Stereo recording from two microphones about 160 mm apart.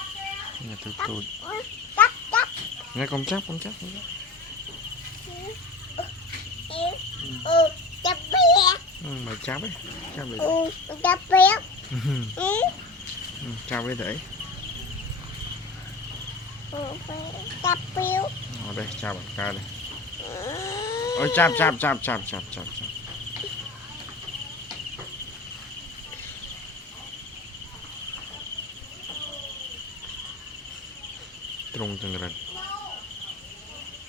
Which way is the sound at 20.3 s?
20° left (ahead or behind).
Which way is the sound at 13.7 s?
10° left (ahead or behind).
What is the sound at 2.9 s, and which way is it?
Speech, centre (ahead or behind).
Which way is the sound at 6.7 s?
35° left (ahead or behind).